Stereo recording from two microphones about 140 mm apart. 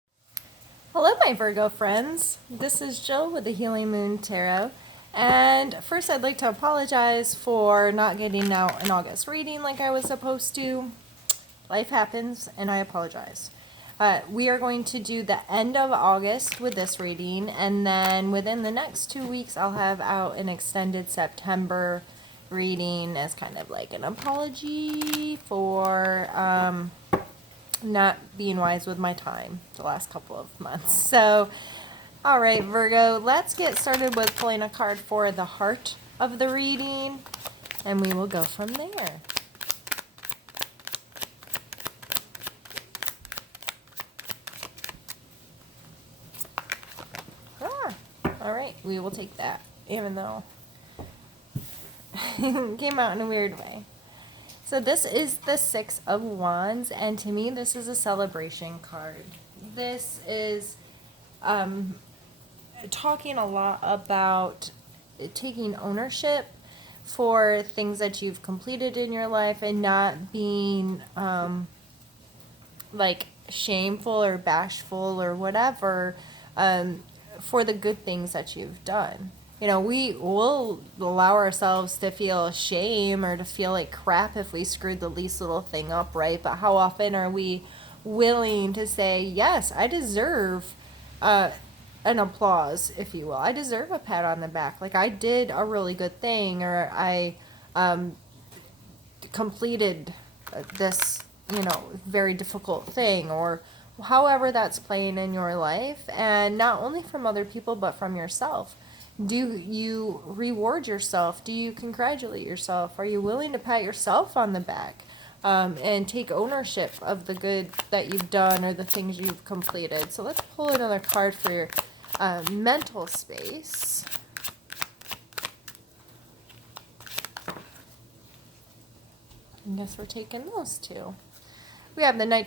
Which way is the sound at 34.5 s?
30° right (ahead or behind).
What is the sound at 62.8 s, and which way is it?
A woman's voice, 45° right (ahead or behind).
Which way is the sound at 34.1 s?
10° right (ahead or behind).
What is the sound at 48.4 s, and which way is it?
A woman's voice, 30° right (ahead or behind).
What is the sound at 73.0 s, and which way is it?
A woman's voice, 35° right (ahead or behind).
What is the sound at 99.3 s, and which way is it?
A woman's voice, 35° right (ahead or behind).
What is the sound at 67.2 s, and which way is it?
A woman's voice, 30° right (ahead or behind).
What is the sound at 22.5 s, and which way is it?
Speech, 30° right (ahead or behind).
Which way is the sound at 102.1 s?
30° right (ahead or behind).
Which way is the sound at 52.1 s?
35° right (ahead or behind).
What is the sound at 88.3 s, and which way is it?
A woman's voice, 35° right (ahead or behind).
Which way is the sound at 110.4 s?
30° right (ahead or behind).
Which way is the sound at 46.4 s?
20° right (ahead or behind).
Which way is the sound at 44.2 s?
10° right (ahead or behind).